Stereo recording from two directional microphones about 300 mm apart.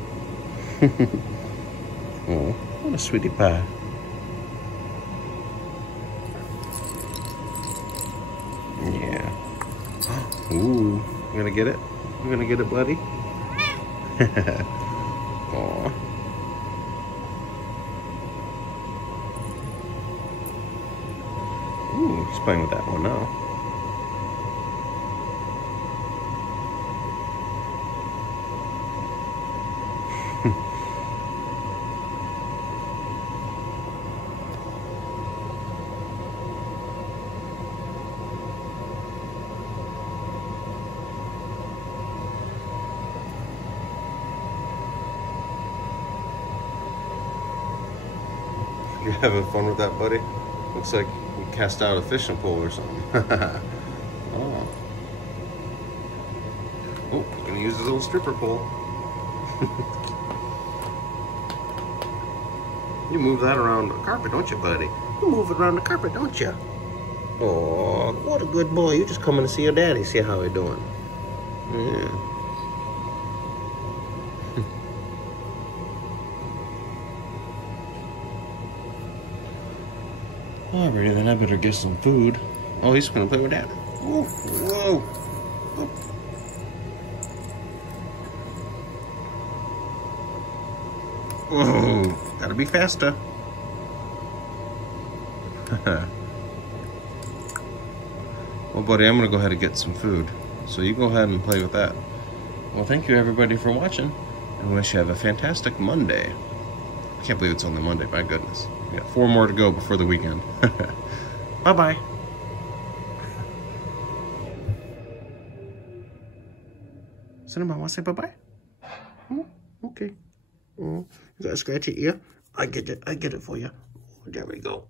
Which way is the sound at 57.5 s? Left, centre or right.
Centre.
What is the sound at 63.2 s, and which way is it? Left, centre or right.
Speech, centre.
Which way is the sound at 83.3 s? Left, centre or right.
Centre.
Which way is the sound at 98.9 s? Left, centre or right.
Centre.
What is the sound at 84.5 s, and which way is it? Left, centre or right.
Speech, right.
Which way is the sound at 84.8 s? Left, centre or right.
Centre.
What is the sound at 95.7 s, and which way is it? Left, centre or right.
Speech, centre.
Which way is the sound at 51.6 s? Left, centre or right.
Centre.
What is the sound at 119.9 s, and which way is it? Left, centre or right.
Speech, centre.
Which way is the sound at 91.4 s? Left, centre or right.
Centre.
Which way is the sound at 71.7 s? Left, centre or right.
Centre.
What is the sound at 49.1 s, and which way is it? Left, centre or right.
Speech, centre.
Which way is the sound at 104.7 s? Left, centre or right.
Centre.